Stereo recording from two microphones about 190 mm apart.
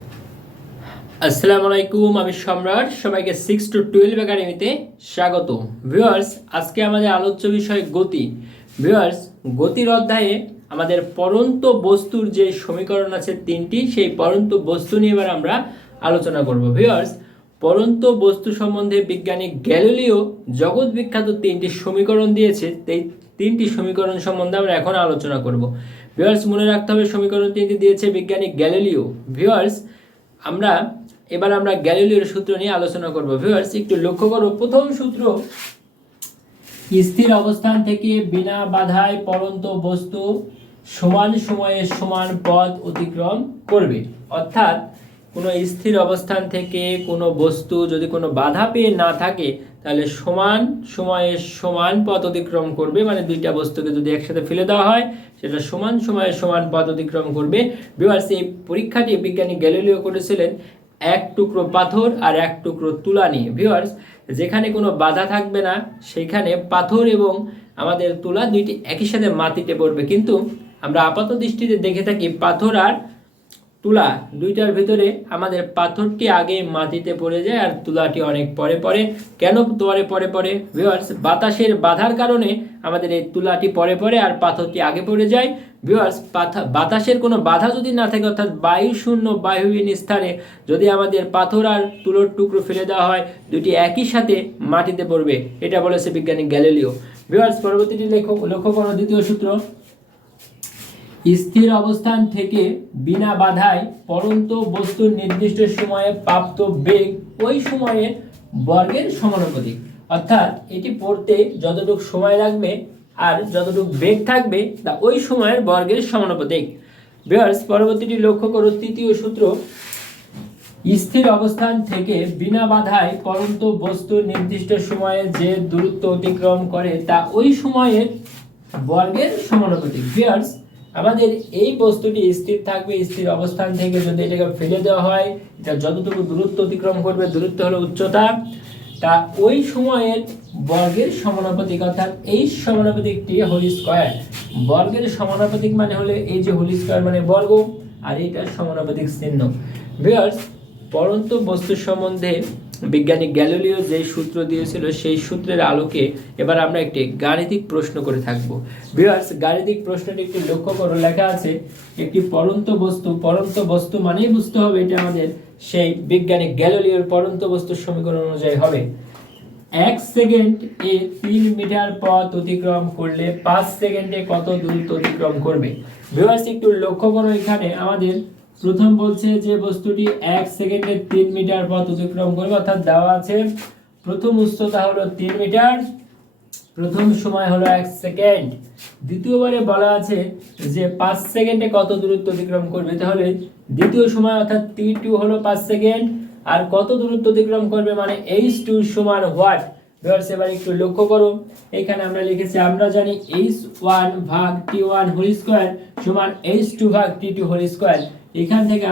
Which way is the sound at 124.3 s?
10° left (ahead or behind).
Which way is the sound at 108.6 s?
20° left (ahead or behind).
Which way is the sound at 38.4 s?
25° left (ahead or behind).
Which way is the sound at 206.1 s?
25° left (ahead or behind).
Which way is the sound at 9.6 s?
15° left (ahead or behind).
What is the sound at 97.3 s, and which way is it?
Speech, 10° left (ahead or behind).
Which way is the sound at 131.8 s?
30° left (ahead or behind).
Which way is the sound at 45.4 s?
Centre (ahead or behind).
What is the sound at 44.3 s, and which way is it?
Speech, 10° left (ahead or behind).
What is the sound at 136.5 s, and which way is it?
Speech, 10° left (ahead or behind).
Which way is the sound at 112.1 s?
15° left (ahead or behind).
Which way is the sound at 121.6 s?
20° left (ahead or behind).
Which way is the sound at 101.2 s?
25° left (ahead or behind).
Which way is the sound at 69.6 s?
10° right (ahead or behind).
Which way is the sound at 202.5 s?
25° left (ahead or behind).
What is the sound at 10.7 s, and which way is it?
Speech, centre (ahead or behind).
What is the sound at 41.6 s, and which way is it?
Speech, 15° left (ahead or behind).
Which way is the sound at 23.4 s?
5° right (ahead or behind).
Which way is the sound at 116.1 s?
5° left (ahead or behind).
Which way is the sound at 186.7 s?
20° left (ahead or behind).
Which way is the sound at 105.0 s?
10° left (ahead or behind).